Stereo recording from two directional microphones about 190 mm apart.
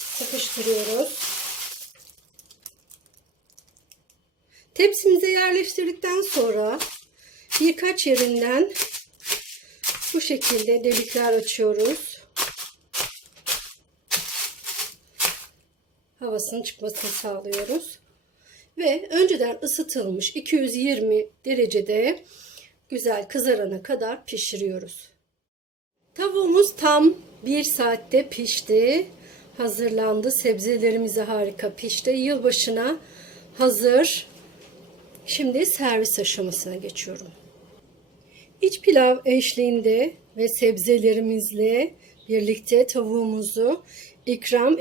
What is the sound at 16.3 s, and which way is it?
Speech, 45° right (ahead or behind).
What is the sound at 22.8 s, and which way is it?
A woman's voice, 50° right (ahead or behind).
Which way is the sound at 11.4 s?
45° right (ahead or behind).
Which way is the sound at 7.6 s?
45° right (ahead or behind).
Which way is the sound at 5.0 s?
50° right (ahead or behind).